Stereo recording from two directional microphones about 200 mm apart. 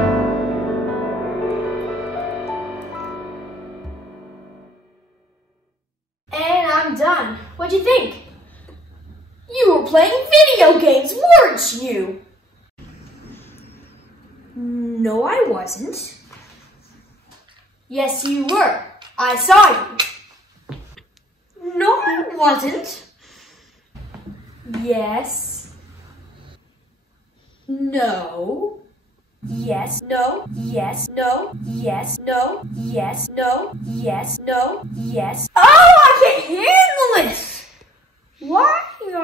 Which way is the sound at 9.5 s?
Centre (ahead or behind).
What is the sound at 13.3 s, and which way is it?
Vehicle, 10° left (ahead or behind).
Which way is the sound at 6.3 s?
Centre (ahead or behind).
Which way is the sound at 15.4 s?
30° left (ahead or behind).